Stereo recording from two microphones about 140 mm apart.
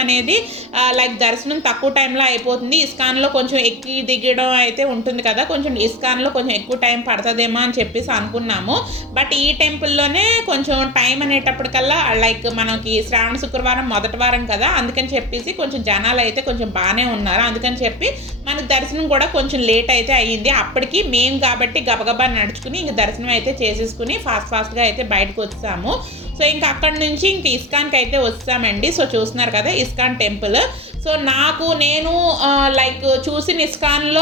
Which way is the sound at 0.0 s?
45° right (ahead or behind).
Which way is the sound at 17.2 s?
45° right (ahead or behind).